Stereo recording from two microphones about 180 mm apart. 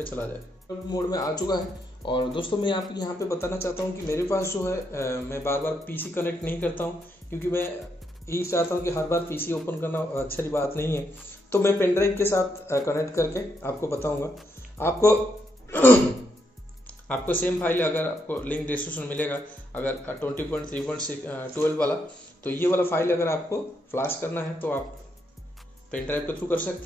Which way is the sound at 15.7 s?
10° left (ahead or behind).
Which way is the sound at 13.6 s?
15° left (ahead or behind).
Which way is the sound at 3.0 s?
15° left (ahead or behind).